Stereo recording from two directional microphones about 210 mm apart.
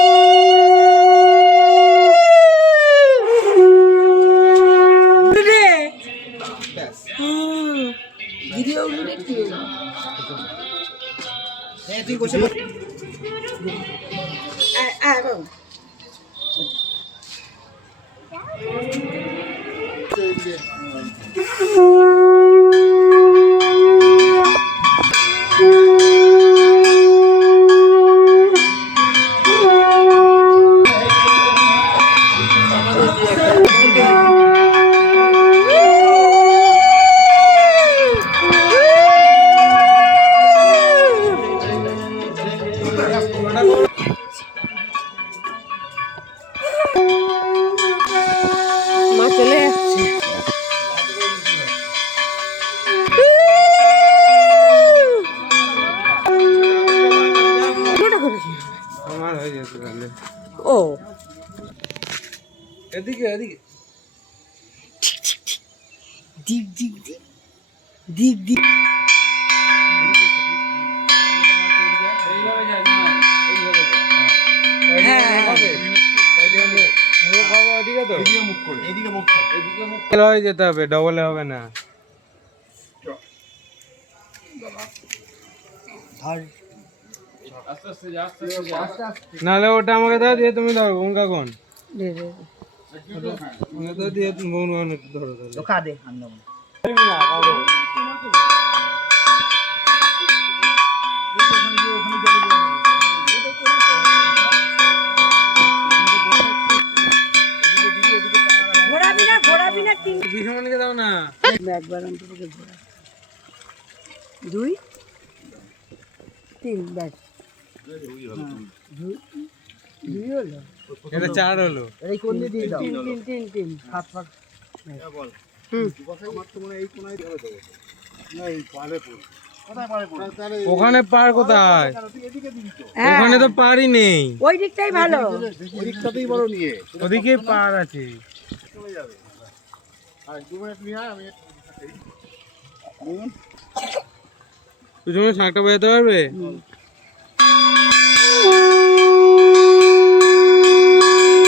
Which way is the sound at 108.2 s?
65° left (ahead or behind).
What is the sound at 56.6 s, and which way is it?
Music, 20° left (ahead or behind).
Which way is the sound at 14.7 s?
35° right (ahead or behind).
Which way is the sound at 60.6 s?
20° left (ahead or behind).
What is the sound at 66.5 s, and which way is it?
Speech, 35° left (ahead or behind).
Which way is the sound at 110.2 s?
50° left (ahead or behind).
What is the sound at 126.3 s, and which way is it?
Speech, 25° left (ahead or behind).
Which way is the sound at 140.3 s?
15° left (ahead or behind).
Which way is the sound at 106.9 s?
70° left (ahead or behind).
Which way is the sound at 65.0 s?
35° left (ahead or behind).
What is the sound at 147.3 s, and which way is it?
Bell, 70° left (ahead or behind).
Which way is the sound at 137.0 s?
85° left.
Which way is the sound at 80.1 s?
20° right (ahead or behind).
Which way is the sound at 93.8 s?
40° right (ahead or behind).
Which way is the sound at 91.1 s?
45° right (ahead or behind).